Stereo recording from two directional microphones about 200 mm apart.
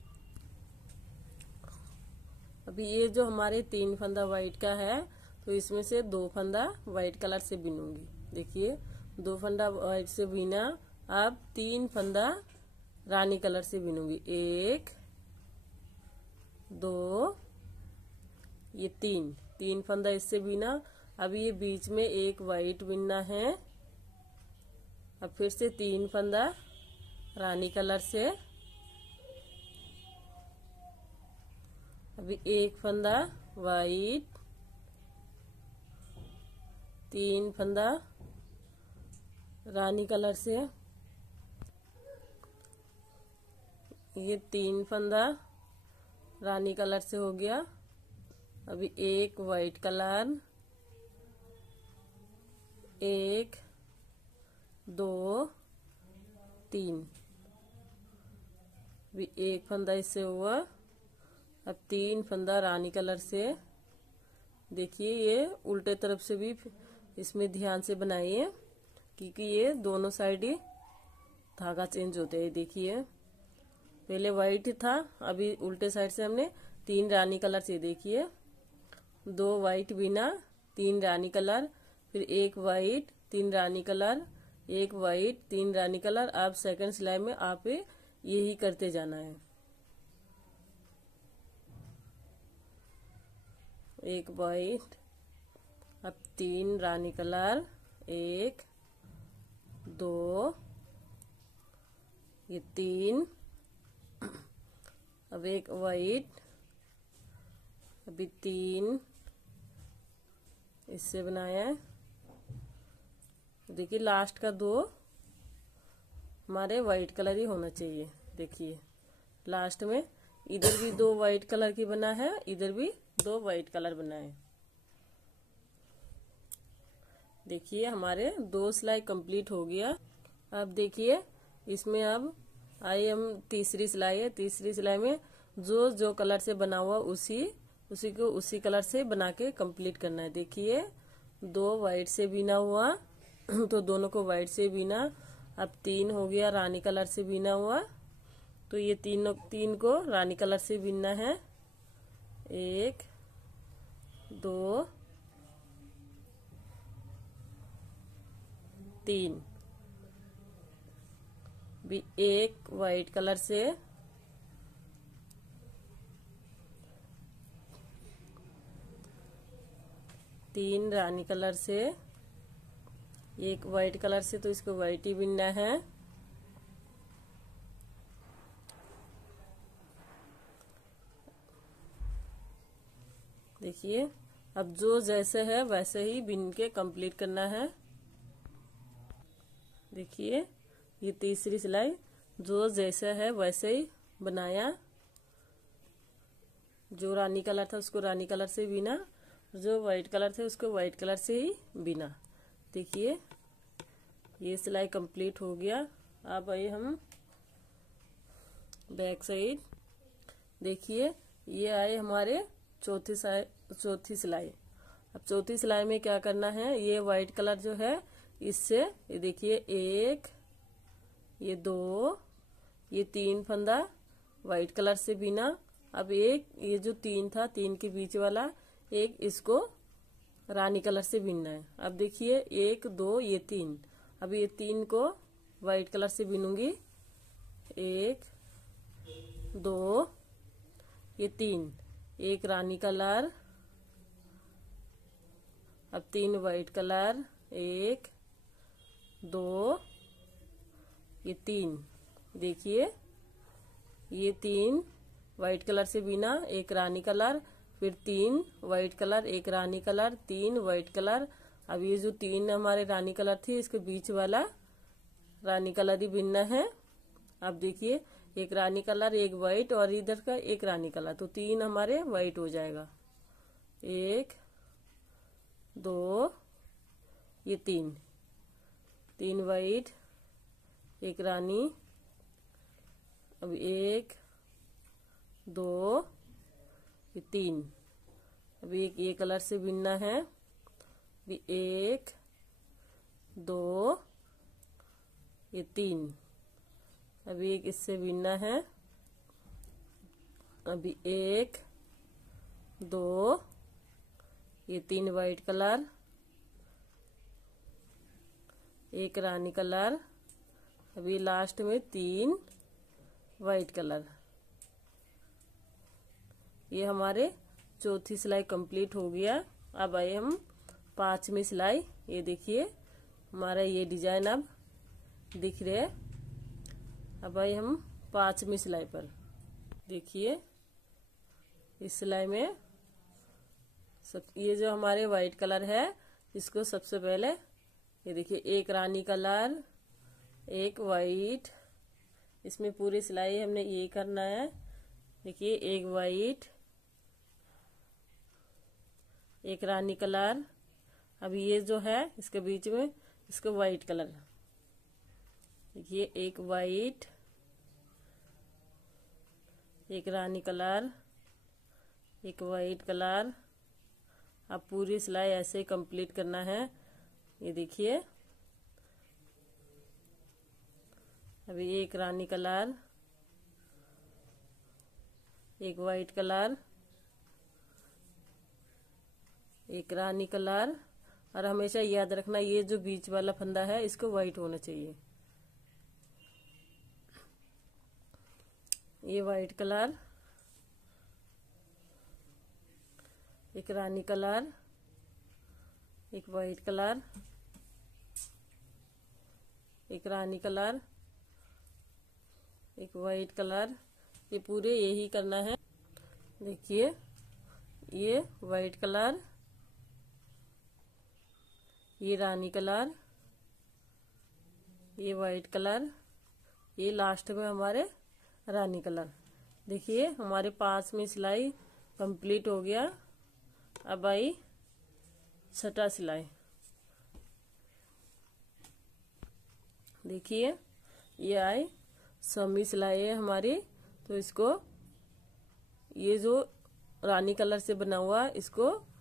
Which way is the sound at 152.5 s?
15° right (ahead or behind).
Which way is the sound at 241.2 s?
15° right (ahead or behind).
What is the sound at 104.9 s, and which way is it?
Speech, 15° right (ahead or behind).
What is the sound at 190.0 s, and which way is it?
Speech, centre (ahead or behind).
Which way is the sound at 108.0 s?
15° right (ahead or behind).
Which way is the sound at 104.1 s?
15° right (ahead or behind).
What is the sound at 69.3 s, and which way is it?
Speech, 15° right (ahead or behind).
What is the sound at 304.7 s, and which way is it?
Speech, 15° right (ahead or behind).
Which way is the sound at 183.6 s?
15° right (ahead or behind).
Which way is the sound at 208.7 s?
25° right (ahead or behind).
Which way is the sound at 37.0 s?
20° right (ahead or behind).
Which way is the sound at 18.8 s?
15° right (ahead or behind).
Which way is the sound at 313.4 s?
15° right (ahead or behind).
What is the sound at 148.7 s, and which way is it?
Speech, 5° right (ahead or behind).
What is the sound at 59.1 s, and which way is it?
Speech, 15° right (ahead or behind).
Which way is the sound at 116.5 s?
15° right (ahead or behind).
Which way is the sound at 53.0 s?
15° right (ahead or behind).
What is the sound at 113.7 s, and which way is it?
Speech, 15° right (ahead or behind).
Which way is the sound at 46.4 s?
15° right (ahead or behind).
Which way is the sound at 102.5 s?
15° right (ahead or behind).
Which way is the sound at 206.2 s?
5° left (ahead or behind).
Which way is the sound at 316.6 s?
15° right (ahead or behind).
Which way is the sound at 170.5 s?
15° right (ahead or behind).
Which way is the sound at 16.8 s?
15° right (ahead or behind).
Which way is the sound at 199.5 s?
Centre (ahead or behind).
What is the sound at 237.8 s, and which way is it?
A woman's voice, 15° right (ahead or behind).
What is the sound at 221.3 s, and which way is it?
Speech, 15° right (ahead or behind).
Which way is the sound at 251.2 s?
15° right (ahead or behind).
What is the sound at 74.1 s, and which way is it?
Speech, 15° right (ahead or behind).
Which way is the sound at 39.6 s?
20° right (ahead or behind).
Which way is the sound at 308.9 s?
15° right (ahead or behind).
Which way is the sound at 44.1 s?
15° right (ahead or behind).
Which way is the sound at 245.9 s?
15° right (ahead or behind).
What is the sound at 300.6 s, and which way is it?
Speech, 15° right (ahead or behind).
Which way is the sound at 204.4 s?
10° right (ahead or behind).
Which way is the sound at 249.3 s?
15° right (ahead or behind).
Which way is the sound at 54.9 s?
15° right (ahead or behind).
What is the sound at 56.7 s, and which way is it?
A woman's voice, 15° right (ahead or behind).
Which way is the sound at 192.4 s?
Centre (ahead or behind).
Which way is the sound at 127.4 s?
15° right (ahead or behind).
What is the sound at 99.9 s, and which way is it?
Speech, 15° right (ahead or behind).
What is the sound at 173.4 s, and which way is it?
Speech, 15° right (ahead or behind).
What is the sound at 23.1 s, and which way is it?
Speech, 20° right (ahead or behind).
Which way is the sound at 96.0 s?
15° right (ahead or behind).